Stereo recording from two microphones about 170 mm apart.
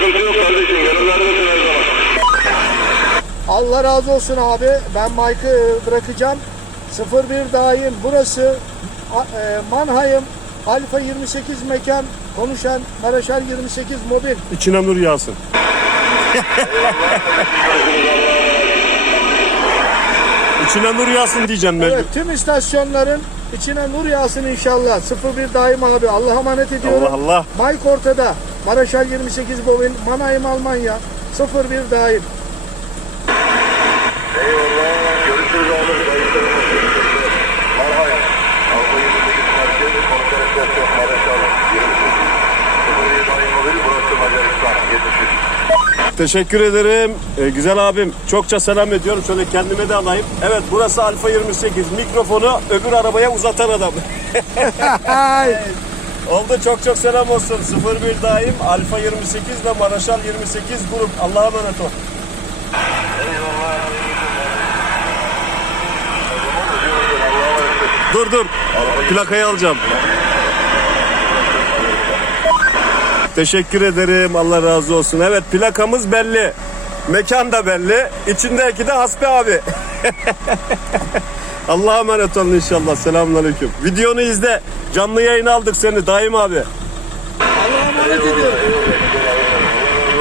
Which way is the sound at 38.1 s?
25° right (ahead or behind).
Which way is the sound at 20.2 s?
25° right (ahead or behind).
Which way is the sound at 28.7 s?
20° left (ahead or behind).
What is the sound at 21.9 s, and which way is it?
Speech, 30° left (ahead or behind).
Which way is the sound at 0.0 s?
45° left (ahead or behind).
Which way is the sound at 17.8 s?
45° left (ahead or behind).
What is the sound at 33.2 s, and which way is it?
Radio, 25° right (ahead or behind).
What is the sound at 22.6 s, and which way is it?
Speech, 30° left (ahead or behind).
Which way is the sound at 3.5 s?
35° left (ahead or behind).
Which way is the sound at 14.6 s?
5° left (ahead or behind).